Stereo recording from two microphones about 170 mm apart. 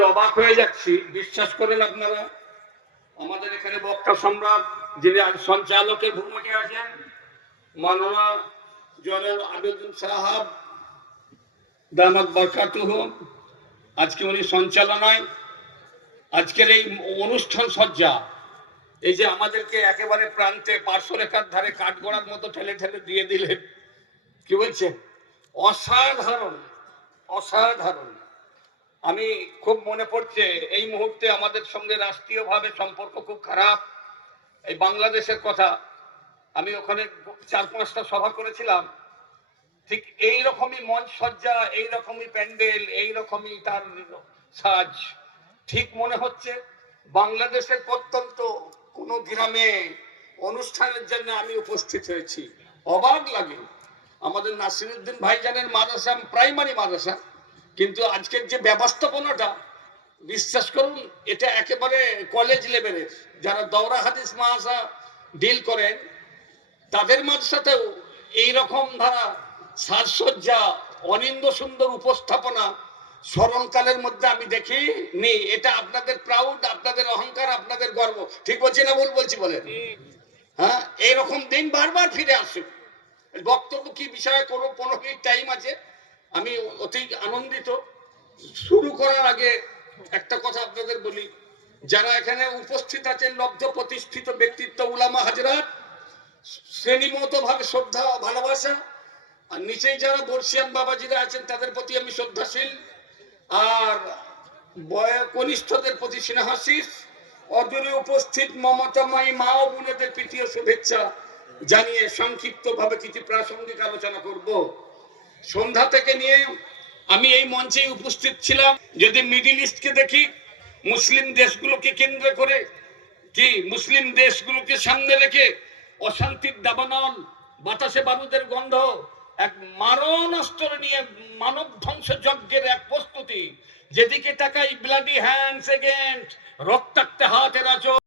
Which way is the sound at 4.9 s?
20° left (ahead or behind).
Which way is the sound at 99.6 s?
50° left (ahead or behind).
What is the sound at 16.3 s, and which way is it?
A man's voice, 45° left (ahead or behind).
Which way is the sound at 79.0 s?
45° left (ahead or behind).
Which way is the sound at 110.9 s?
90° left.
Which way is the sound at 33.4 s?
35° left (ahead or behind).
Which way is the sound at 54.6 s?
50° left (ahead or behind).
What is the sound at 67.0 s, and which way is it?
A man's voice, 50° left (ahead or behind).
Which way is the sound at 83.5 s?
90° left.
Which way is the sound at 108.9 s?
80° left.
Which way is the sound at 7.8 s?
70° left (ahead or behind).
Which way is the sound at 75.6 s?
45° left (ahead or behind).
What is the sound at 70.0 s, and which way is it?
A man's voice, 50° left (ahead or behind).